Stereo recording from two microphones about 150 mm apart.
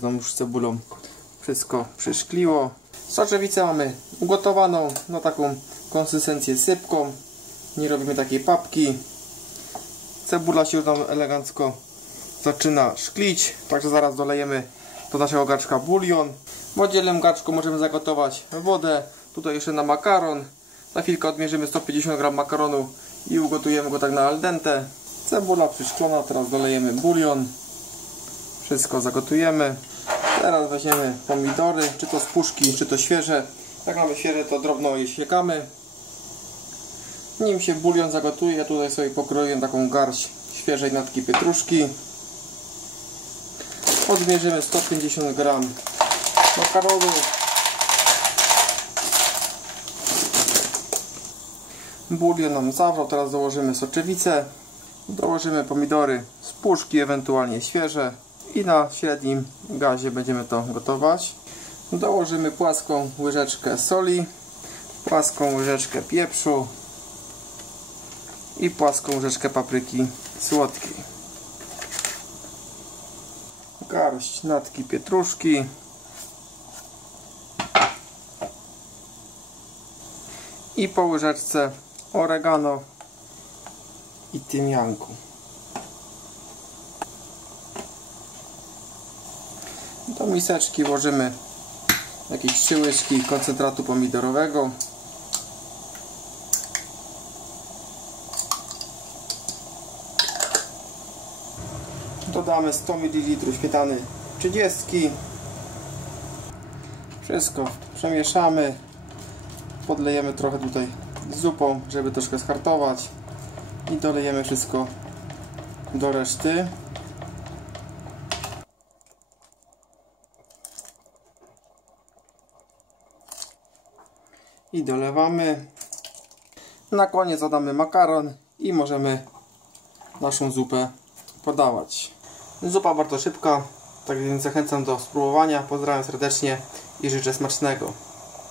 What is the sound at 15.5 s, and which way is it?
Speech, 10° left (ahead or behind).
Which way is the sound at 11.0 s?
70° left (ahead or behind).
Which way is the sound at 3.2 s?
25° right (ahead or behind).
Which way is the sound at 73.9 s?
50° right (ahead or behind).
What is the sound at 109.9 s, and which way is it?
Speech, 40° right (ahead or behind).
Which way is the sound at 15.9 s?
60° left (ahead or behind).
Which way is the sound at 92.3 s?
35° right (ahead or behind).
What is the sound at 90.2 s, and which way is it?
Speech, 35° right (ahead or behind).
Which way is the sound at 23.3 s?
20° right (ahead or behind).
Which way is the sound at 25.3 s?
40° right (ahead or behind).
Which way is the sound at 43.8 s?
30° right (ahead or behind).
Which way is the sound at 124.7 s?
50° left (ahead or behind).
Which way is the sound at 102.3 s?
55° right (ahead or behind).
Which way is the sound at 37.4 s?
40° right (ahead or behind).